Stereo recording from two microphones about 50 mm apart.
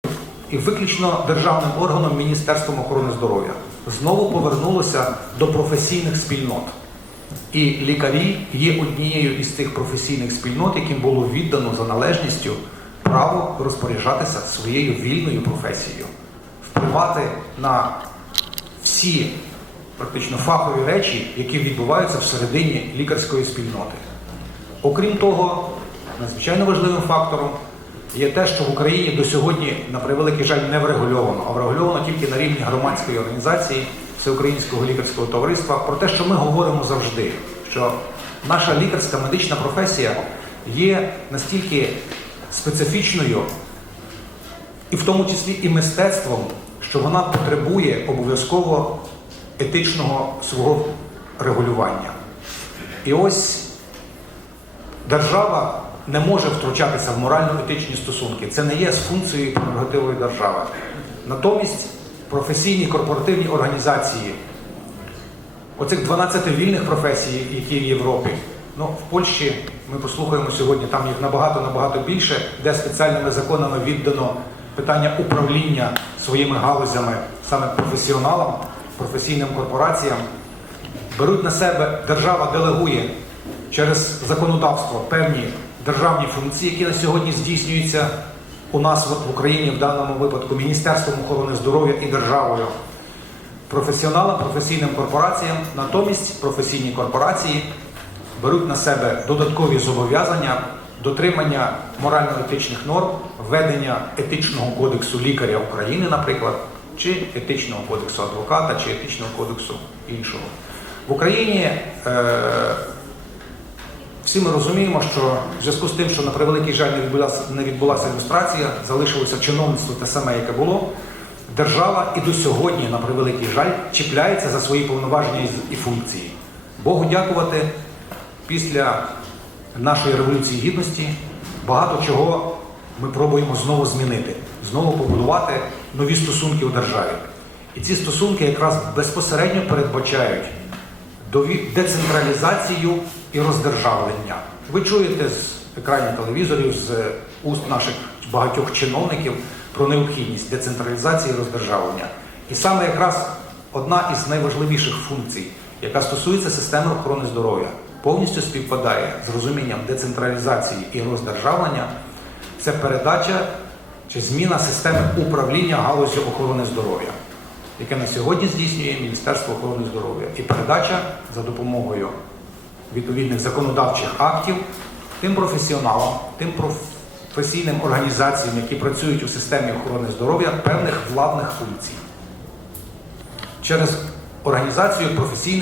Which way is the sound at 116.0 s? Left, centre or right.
Left.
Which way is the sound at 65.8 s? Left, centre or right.
Left.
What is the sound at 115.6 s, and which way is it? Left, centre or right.
Speech, left.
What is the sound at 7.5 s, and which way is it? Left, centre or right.
A man's voice, left.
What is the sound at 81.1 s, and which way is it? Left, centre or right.
A man's voice, left.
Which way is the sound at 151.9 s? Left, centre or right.
Left.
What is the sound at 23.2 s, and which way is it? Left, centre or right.
Speech, left.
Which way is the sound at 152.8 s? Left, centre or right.
Left.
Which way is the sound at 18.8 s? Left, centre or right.
Left.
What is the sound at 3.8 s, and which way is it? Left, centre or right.
A man's voice, left.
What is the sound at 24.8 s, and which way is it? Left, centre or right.
A man's voice, left.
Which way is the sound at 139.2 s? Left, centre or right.
Left.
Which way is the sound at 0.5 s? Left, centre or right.
Left.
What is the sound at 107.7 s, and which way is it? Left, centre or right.
A man's voice, left.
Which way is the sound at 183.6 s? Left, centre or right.
Left.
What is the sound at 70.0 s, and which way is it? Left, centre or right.
A man's voice, left.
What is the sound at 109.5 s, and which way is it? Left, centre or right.
Speech, left.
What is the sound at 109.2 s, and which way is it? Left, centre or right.
A man's voice, left.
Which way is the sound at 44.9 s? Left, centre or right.
Left.